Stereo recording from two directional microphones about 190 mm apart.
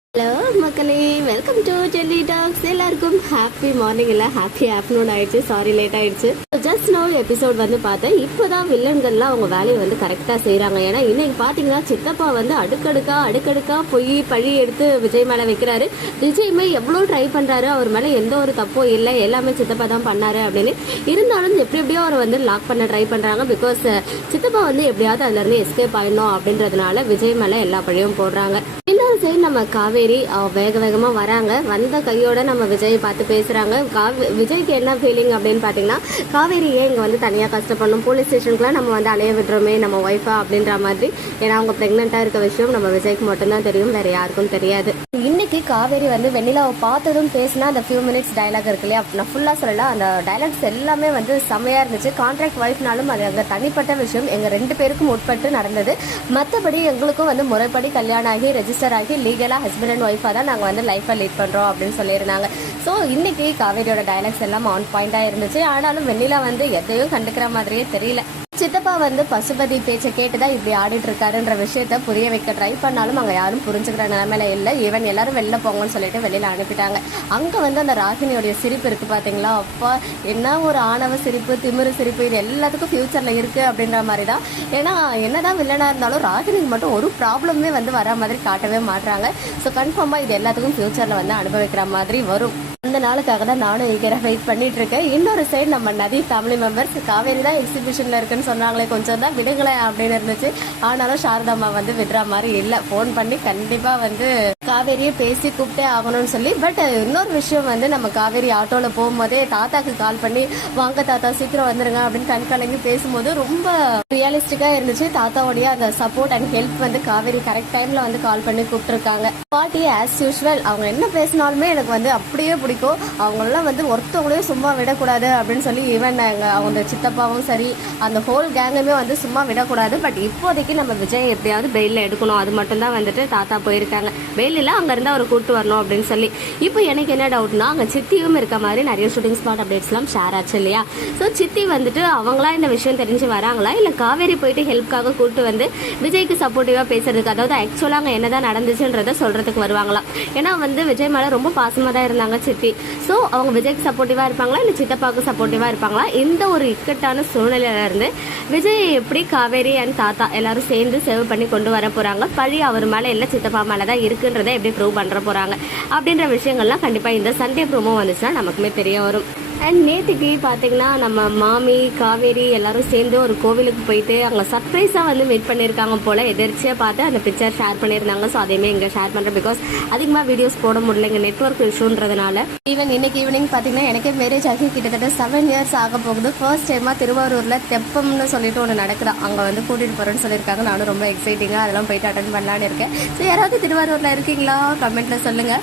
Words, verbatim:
Hello மக்களே, welcome to jelly tax. எல்லாருக்கும் happy morning, இல்லை ஹாப்பி ஆஃப்டர்நூன் ஆயிடுச்சு. சாரி லேட் ஆயிடுச்சு. ஜஸ்ட் நோ எபிசோட் வந்து பார்த்தேன். இப்போதான் வில்லன்கள்லாம் அவங்க வேலையை வந்து கரெக்டாக செய்கிறாங்க. ஏன்னா இன்னைக்கு பார்த்தீங்கன்னா சித்தப்பா வந்து அடுக்கடுக்கா அடுக்கடுக்கா போய் பழி எடுத்து விஜய் மேலே வைக்கிறாரு. விஜயுமே எவ்வளோ ட்ரை பண்ணுறாரு, அவர் மேலே எந்த ஒரு தப்பும் இல்லை, எல்லாமே சித்தப்பா தான் பண்ணாரு அப்படின்னு. இருந்தாலும் எப்படி எப்படியோ அவர் வந்து லாக் பண்ண ட்ரை பண்ணுறாங்க. பிகாஸ் சித்தப்பா வந்து எப்படியாவது அதுலேருந்து எஸ்கேப் ஆயிடணும் அப்படின்றதுனால விஜய் மேலே எல்லா பழியும் போடுறாங்க. இன்னொரு சைடு நம்ம காவேரி வேக வேகமாக வராங்க. வந்த கையோட நம்ம விஜய் பார்த்து பேசுகிறாங்க. காவே விஜய்க்கு என்ன ஃபீலிங் அப்படின்னு பார்த்தீங்கன்னா, காவேரியே இங்கே வந்து தனியாக கஷ்டப்படணும், போலீஸ் ஸ்டேஷனுக்குலாம் நம்ம வந்து அலைய விடுறோமே நம்ம ஒய்ஃபா அப்படின்ற மாதிரி. ஏன்னா அவங்க ப்ரெக்னெண்ட்டாக இருக்க விஷயம் நம்ம விஜய்க்கு மட்டும்தான் தெரியும், வேறு யாருக்கும் தெரியாது. இன்னைக்கு காவேரி வந்து வெண்ணிலாவை பார்த்ததும் பேசினா அந்த ஃபியூ மினிட்ஸ் டைலாக் இருக்கு இல்லையா, நான் ஃபுல்லாக சொல்லல. அந்த டைலாக்ஸ் எல்லாமே வந்து செம்மையாக இருந்துச்சு. கான்ட்ராக்ட் ஒய்ஃப்னாலும் அது எங்கள் தனிப்பட்ட விஷயம், எங்கள் ரெண்டு பேருக்கும் உட்பட்டு நடந்தது. மற்றபடி எங்களுக்கும் வந்து முறைப்படி கல்யாணம் ஆகி ரெஜிஸ்டர் ஆகி லீகலாக ஹஸ்பண்ட் அண்ட் ஒய்ஃபாக தான் நாங்கள் வந்து லைஃப்பை லீட் பண்ணுறோம் அப்படின்னு சொல்லியிருந்தாங்க. ஸோ இன்னைக்கு காவேரியோட டைலாக்ஸ் எல்லாம் ஆன் பாயிண்டாக இருந்துச்சு. ஆனாலும் வெண்ணிலா வந்து எதையும் கண்டுக்கிற மாதிரியே தெரியல. சித்தப்பா வந்து பசுபதி பேச்சை கேட்டுதான் இப்படி ஆடிட்டு இருக்காருன்ற விஷயத்த புரிய வைக்க ட்ரை பண்ணாலும் அங்கே யாரும் புரிஞ்சுக்கிற நிலைமையில இல்லை. ஈவன் எல்லாரும் வெளில போங்கன்னு சொல்லிட்டு வெளியில அனுப்பிட்டாங்க. அங்கே வந்து அந்த ராகினியோடைய சிரிப்பு இருக்கு பார்த்தீங்களா, அப்பா என்ன ஒரு ஆணவ சிரிப்பு, திமிரு சிரிப்பு, இது எல்லாத்துக்கும் ஃபியூச்சர்ல இருக்கு அப்படின்ற மாதிரி தான். ஏன்னா என்னதான் வில்லனா இருந்தாலும் ராகினிக்கு மட்டும் ஒரு ப்ராப்ளமே வந்து வர மாதிரி காட்டவே மாட்டாங்க. ஸோ கன்ஃபார்மா இது எல்லாத்துக்கும் ஃபியூச்சர்ல வந்து அனுபவிக்கிற மாதிரி வரும். அந்த நாளுக்காக தான் நானும் ஈகராக வெயிட் பண்ணிட்டு இருக்கேன். இன்னொரு சைடு நம்ம நதி ஃபேமிலி மெம்பர்ஸ், காவேரி தான் எக்ஸிபிஷன்ல இருக்குன்னு சொன்னாங்களே, கொஞ்சம் தான் விடுங்களேன் அப்படின்னு இருந்துச்சு. ஆனாலும் சாரதாம்மா வந்து விடுற மாதிரி இல்லை. ஃபோன் பண்ணி கண்டிப்பா வந்து காவேரியை பேசி கூப்பிட்டே ஆகணும்னு சொல்லி. பட் இன்னொரு விஷயம் வந்து, நம்ம காவேரி ஆட்டோவில் போகும்போதே தாத்தாக்கு கால் பண்ணி வாங்க தாத்தா சீக்கிரம் வந்துருங்க அப்படின்னு கண் கலங்கி பேசும்போது ரொம்ப ரியலிஸ்டிக்கா இருந்துச்சு. தாத்தாவுடைய அந்த சப்போர்ட் அண்ட் ஹெல்ப் வந்து காவேரி கரெக்ட் டைம்ல வந்து கால் பண்ணி கூப்பிட்டுருக்காங்க. பாட்டி ஆஸ் யூஸ்வல் அவங்க என்ன பேசினாலுமே எனக்கு வந்து அப்படியே பிடிக்கும். அவங்களெல்லாம் வந்து ஒருத்தவங்களையும் சும்மா விடக்கூடாது அப்படின்னு சொல்லி ஈவன் அவங்க சித்தப்பாவும் சரி அந்த ஹோல் கேங்குமே வந்து சும்மா விடக்கூடாது. பட் இப்போதைக்கு நம்ம விஜய் எப்படியாவது பெயிலில் எடுக்கணும், அது மட்டும் தான் வந்துட்டு தாத்தா போயிருக்காங்க. பெயிலில் அங்கேருந்து அவர் கூப்பிட்டு வரணும் அப்படின்னு சொல்லி. இப்போ எனக்கு என்ன டவுட்னா, அங்கே சித்தியும் இருக்க மாதிரி நிறைய ஷூட்டிங் ஸ்பாட் அப்டேட்ஸ்லாம் ஷேர் ஆச்சு இல்லையா. ஸோ சித்தி வந்துட்டு அவங்களா இந்த விஷயம் தெரிஞ்சு வராங்களா, இல்லை காவேரி போயிட்டு ஹெல்ப்காக கூப்பிட்டு வந்து விஜய்க்கு சப்போர்ட்டிவாக பேசுறதுக்கு, அதாவது ஆக்சுவலாக அங்கே என்னதான் நடந்துச்சுன்றதை சொல்றதுக்கு வருவாங்களா. ஏன்னா வந்து விஜய் மேலே ரொம்ப பாசமாக தான் இருந்தாங்க சித்தி. ஸோ அவங்க விஜய்க்கு சப்போர்ட்டிவா இருப்பாங்களா, இல்லை சித்தப்பாவுக்கு சப்போர்ட்டிவா இருப்பாங்களா. இந்த ஒரு இக்கட்டான சூழ்நிலையில இருந்து விஜய் எப்படி காவேரி அண்ட் தாத்தா எல்லாரும் சேர்ந்து சேவ் பண்ணி கொண்டு வர போறாங்க, பழி அவர் மேல இல்லை சித்தப்பா மேலதான் இருக்குன்றதை எப்படி ப்ரூவ் பண்ற போறாங்க அப்படின்ற விஷயங்கள்லாம் கண்டிப்பா இந்த சண்டே ப்ரோமோ வந்துச்சுன்னா நமக்குமே தெரிய வரும். அண்ட் நேற்றுக்கு பார்த்தீங்கன்னா நம்ம மாமி காவேரி எல்லாரும் சேர்ந்து ஒரு கோவிலுக்கு போயிட்டு அங்கே சர்ப்ரைஸாக வந்து மீட் பண்ணியிருக்காங்க போல். எதிர்ச்சியாக பார்த்து அந்த பிக்சர் ஷேர் பண்ணியிருந்தாங்க. ஸோ அதையுமே இங்கே ஷேர் பண்ணுறேன். பிகாஸ் அதிகமாக வீடியோஸ் போட முடியல இங்கே நெட்ஒர்க் இஷ்யூன்றதுனால. ஈவன் இன்னைக்கு ஈவினிங் பார்த்தீங்கன்னா எனக்கே மேரேஜ் ஆகி கிட்டத்தட்ட செவன் இயர்ஸ் ஆக போகுது. ஃபர்ஸ்ட் டைமாக திருவாரூரில் தெப்பம்னு சொல்லிட்டு ஒன்று நடக்குதா, அங்கே வந்து கூட்டிகிட்டு போகிறேன்னு சொல்லியிருக்காங்க. நானும் ரொம்ப எக்ஸைட்டிங்காக அதெல்லாம் போயிட்டு அட்டன் பண்ணலான்னு இருக்கேன். ஸோ யாராவது திருவாரூரில் இருக்கீங்களா கமெண்ட்டில் சொல்லுங்கள்.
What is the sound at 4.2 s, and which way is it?
Speech, 35° right (ahead or behind).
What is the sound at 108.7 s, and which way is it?
A woman's voice, 20° right (ahead or behind).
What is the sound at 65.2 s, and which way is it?
Speech, 25° right (ahead or behind).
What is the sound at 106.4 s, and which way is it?
Speech, 20° right (ahead or behind).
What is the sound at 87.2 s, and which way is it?
Speech, 20° right (ahead or behind).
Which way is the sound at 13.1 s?
25° right (ahead or behind).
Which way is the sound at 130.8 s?
20° right (ahead or behind).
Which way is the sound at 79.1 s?
25° right (ahead or behind).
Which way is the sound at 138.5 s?
15° right (ahead or behind).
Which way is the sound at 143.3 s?
15° right (ahead or behind).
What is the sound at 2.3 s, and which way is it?
Speech, 35° right (ahead or behind).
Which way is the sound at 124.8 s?
15° right (ahead or behind).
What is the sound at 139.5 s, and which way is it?
Speech, 30° right (ahead or behind).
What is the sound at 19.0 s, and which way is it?
Speech, 25° right (ahead or behind).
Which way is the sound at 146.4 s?
15° right (ahead or behind).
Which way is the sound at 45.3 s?
25° right (ahead or behind).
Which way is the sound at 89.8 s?
20° right (ahead or behind).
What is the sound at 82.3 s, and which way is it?
Speech, 20° right (ahead or behind).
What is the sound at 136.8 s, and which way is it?
Speech, 10° right (ahead or behind).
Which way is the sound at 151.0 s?
15° right (ahead or behind).